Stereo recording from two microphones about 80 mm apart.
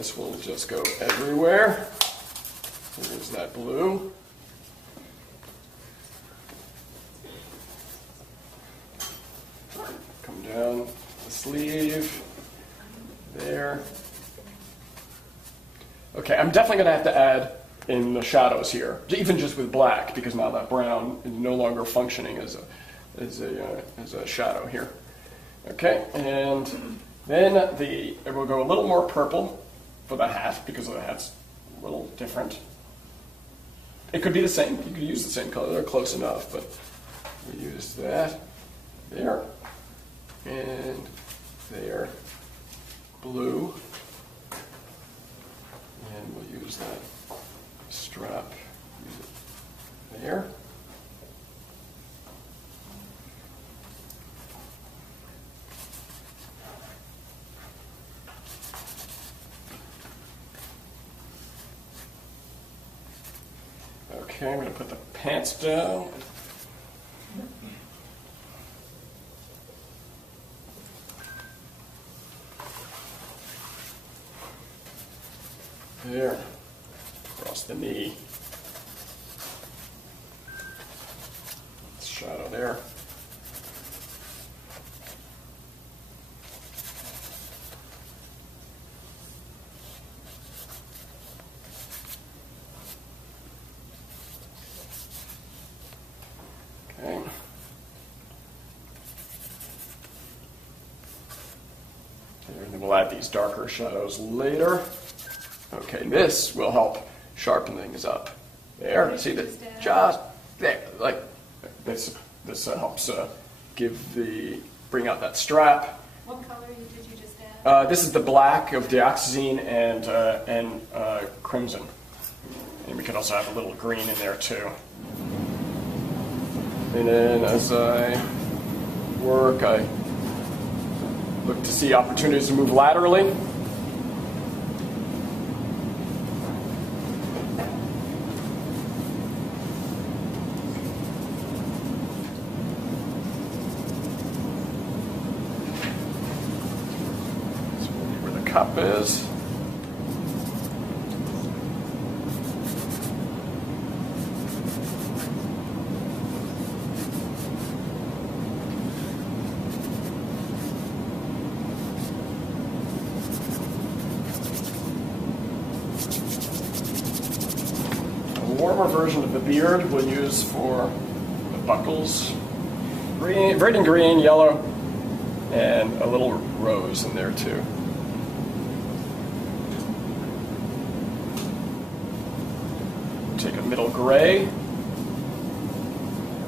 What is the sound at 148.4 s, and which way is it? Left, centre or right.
A man's voice, centre.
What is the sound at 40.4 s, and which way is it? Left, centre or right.
A man's voice, centre.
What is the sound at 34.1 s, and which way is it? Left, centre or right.
Speech, centre.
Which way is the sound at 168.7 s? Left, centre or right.
Centre.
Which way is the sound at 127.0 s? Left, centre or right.
Centre.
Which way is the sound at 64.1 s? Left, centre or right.
Centre.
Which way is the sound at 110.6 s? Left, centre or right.
Centre.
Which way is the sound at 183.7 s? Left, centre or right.
Centre.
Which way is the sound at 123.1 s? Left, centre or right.
Centre.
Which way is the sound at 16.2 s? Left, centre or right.
Centre.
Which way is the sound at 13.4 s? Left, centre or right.
Centre.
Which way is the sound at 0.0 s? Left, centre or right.
Centre.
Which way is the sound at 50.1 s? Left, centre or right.
Centre.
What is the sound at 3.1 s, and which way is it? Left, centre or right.
Speech, centre.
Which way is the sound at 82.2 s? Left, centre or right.
Centre.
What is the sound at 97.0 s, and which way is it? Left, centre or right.
Dog, centre.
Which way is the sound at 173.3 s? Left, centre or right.
Centre.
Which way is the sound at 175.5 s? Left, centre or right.
Centre.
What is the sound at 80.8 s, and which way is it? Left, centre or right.
Rub, centre.